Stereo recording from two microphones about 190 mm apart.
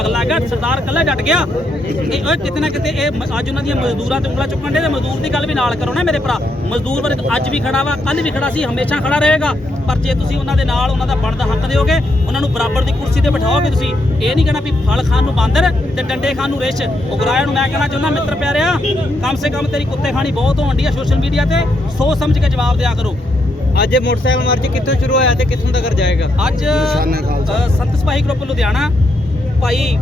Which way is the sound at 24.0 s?
85° left.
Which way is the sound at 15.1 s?
Centre (ahead or behind).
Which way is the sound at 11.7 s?
Centre (ahead or behind).